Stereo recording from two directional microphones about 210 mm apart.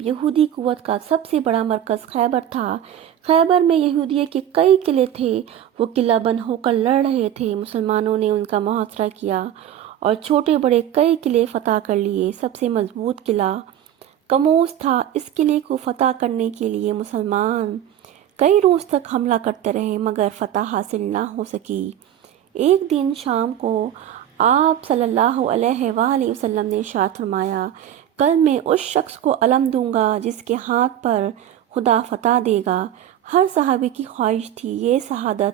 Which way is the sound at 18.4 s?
35° right (ahead or behind).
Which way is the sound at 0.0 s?
25° right (ahead or behind).